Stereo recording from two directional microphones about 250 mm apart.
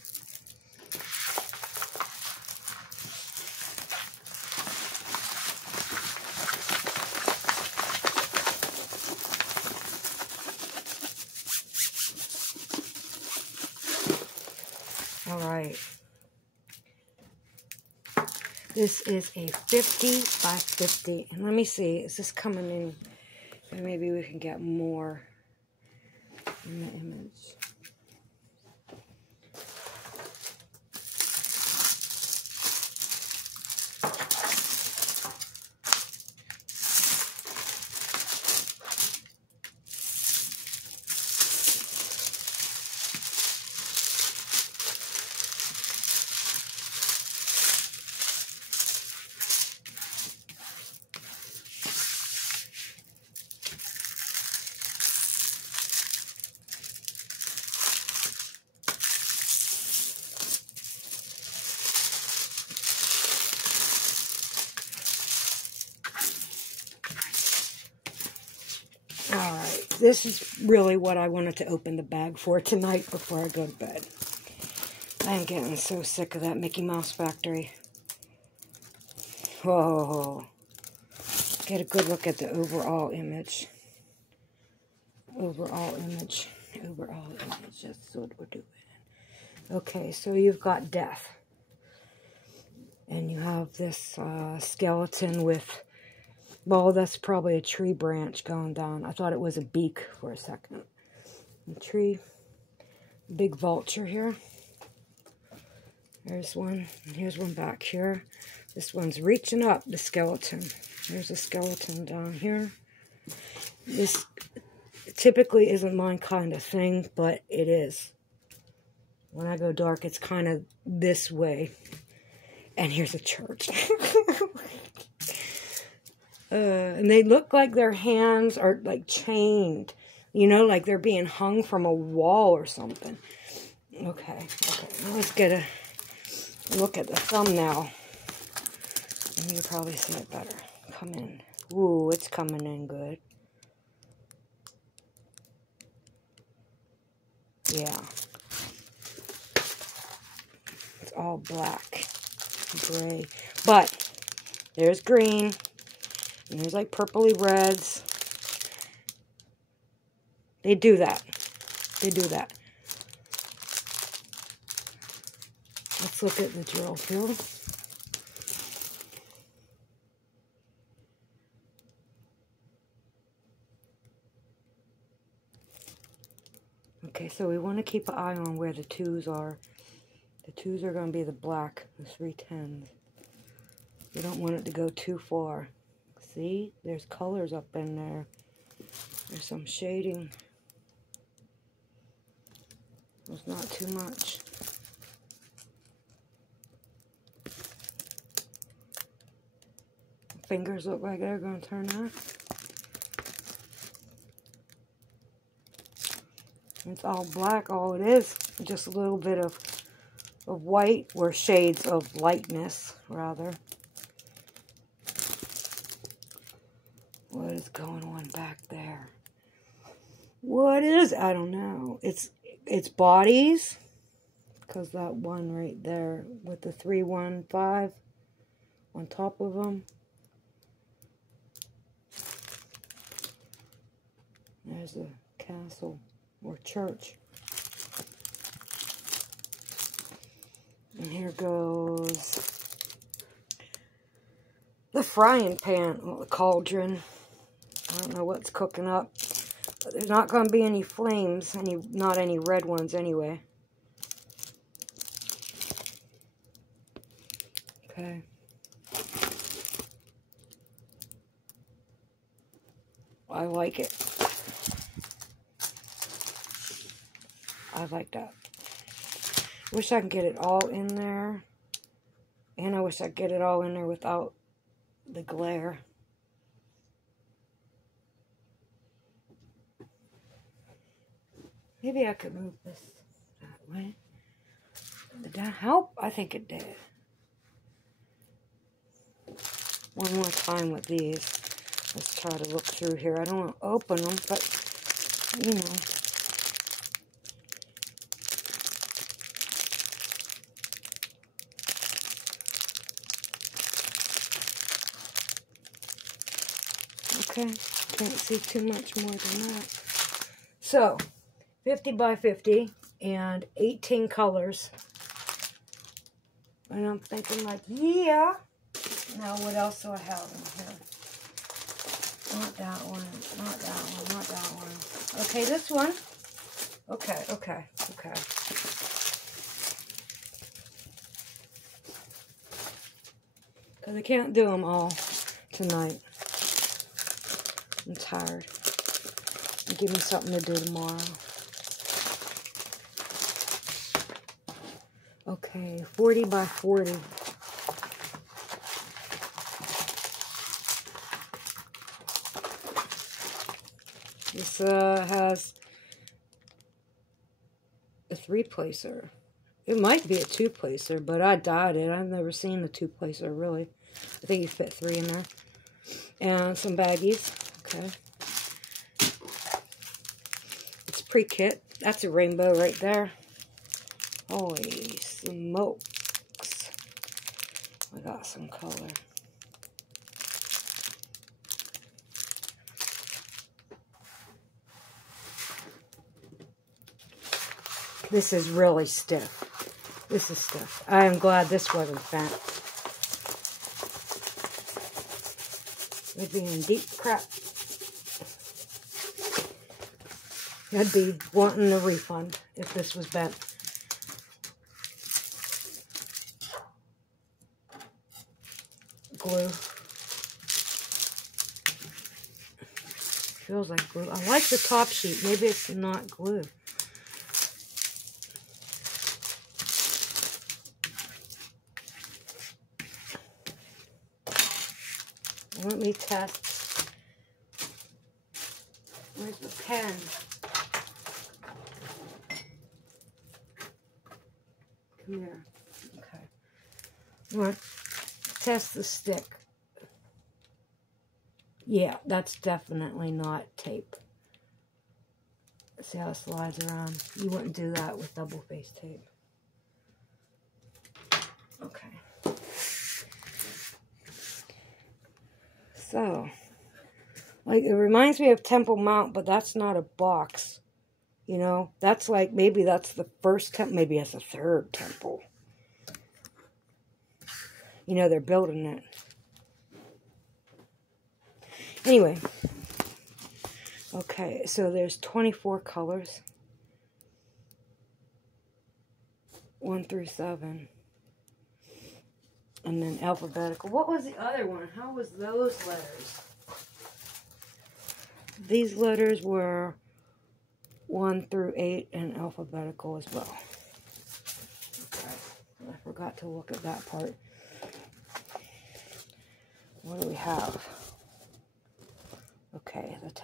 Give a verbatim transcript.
All right. This is a fifty by fifty. And let me see, is this coming in? And maybe we can get more in the image. This is really what I wanted to open the bag for tonight before I go to bed. I'm getting so sick of that Mickey Mouse factory. Whoa. Get a good look at the overall image. Overall image. Overall image. That's what we're doing. Okay, so you've got death. And you have this uh, skeleton with... Well, that's probably a tree branch going down. I thought it was a beak for a second. A tree. Big vulture here. There's one. And here's one back here. This one's reaching up, the skeleton. There's a skeleton down here. This typically isn't my kind of thing, but it is. When I go dark, it's kind of this way. And here's a church. Uh, and they look like their hands are like chained, you know, like they're being hung from a wall or something. Okay, okay, now let's get a look at the thumbnail. And you can probably see it better. Come in. Ooh, it's coming in good. Yeah. It's all black, gray, but there's green. And there's like purpley reds. They do that. They do that. Let's look at the drill field. Okay, so we want to keep an eye on where the twos are. The twos are going to be the black, the three tens. We don't want it to go too far. See, there's colors up in there. There's some shading. There's not too much. Fingers look like they're going to turn out. It's all black, all it is. Just a little bit of, of white, or shades of lightness, rather. What is going on back there? What is? I don't know. It's it's bodies, because that one right there with the three one five on top of them. There's a castle or church. And here goes the frying pan, or the cauldron. I don't know what's cooking up. But there's not going to be any flames, any not any red ones anyway. Okay. I like it. I like that. Wish I could get it all in there. And I wish I could get it all in there without the glare. Maybe I could move this that way. Did that help? I think it did. One more time with these. Let's try to look through here. I don't want to open them, but, you know. Okay, can't see too much more than that. So, fifty by fifty and eighteen colors. And I'm thinking like, yeah. Now, what else do I have in here? Not that one, not that one, not that one. Okay, this one. Okay, okay, okay. Because I can't do them all tonight. I'm tired. Give me something to do tomorrow. Okay, forty by forty. This uh, has a three-placer. It might be a two-placer, but I doubt it. I've never seen a two-placer, really. I think you fit three in there. And some baggies. Okay. It's pre-kit. That's a rainbow right there. Holy smokes. I got some color. This is really stiff. This is stiff. I am glad this wasn't bent. We'd be in deep crap. I'd be wanting a refund if this was bent. Glue. Feels like glue. I like the top sheet. Maybe it's not glue. Let me test. Where's the pen? Come here. Okay. I want to test the stick. Yeah, that's definitely not tape. See how it slides around? You wouldn't do that with double-face tape. Okay. So, like, it reminds me of Temple Mount, but that's not a box, you know? That's like, maybe that's the first temple, maybe it's the third temple. You know, they're building it. Anyway, okay, so there's twenty-four colors. One through seven. And then alphabetical. What was the other one? How was those letters? These letters were one through eight and alphabetical as well. Okay. I forgot to look at that part. What do we have? Okay, the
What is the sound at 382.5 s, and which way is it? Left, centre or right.
Crushing, centre.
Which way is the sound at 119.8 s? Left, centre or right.
Left.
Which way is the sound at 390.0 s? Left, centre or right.
Centre.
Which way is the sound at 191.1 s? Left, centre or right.
Left.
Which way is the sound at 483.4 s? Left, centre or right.
Centre.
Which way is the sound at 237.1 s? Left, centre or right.
Centre.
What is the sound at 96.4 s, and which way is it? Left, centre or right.
Speech, centre.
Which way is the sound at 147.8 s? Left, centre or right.
Centre.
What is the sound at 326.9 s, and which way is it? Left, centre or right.
Speech, centre.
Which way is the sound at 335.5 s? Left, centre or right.
Centre.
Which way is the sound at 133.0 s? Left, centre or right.
Left.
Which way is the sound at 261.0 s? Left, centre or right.
Left.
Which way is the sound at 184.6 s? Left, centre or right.
Centre.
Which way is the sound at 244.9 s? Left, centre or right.
Centre.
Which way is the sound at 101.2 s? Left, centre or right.
Centre.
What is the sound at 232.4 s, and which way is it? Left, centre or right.
Crumpling, centre.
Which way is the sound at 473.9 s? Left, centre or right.
Centre.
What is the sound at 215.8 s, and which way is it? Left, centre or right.
Crumpling, centre.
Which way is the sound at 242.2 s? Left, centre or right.
Centre.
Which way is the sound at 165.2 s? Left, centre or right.
Centre.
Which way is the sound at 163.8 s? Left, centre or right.
Centre.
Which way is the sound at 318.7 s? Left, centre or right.
Centre.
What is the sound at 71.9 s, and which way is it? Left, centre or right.
Speech, left.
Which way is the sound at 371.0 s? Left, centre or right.
Left.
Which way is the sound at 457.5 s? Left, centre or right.
Centre.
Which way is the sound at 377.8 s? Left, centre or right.
Centre.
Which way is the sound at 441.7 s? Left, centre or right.
Centre.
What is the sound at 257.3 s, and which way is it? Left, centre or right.
Scissors, left.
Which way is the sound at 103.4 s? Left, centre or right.
Centre.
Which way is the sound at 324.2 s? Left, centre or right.
Centre.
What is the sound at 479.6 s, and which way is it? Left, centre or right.
Speech, centre.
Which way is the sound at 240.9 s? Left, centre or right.
Centre.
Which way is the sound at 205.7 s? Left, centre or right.
Centre.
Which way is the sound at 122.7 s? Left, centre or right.
Left.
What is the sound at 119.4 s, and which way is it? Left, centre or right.
Speech, centre.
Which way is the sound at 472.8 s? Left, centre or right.
Right.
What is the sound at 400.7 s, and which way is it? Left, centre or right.
Speech, centre.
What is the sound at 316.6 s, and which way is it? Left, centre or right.
A woman's voice, left.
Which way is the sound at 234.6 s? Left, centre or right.
Centre.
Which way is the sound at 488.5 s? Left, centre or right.
Centre.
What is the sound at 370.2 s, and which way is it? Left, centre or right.
Crumpling, centre.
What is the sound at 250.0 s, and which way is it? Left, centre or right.
A woman's voice, centre.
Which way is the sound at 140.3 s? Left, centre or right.
Centre.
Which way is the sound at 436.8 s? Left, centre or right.
Centre.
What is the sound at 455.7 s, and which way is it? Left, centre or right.
Speech, centre.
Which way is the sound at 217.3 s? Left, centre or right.
Centre.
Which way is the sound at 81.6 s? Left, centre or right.
Centre.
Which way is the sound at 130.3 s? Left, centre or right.
Left.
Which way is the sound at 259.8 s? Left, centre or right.
Left.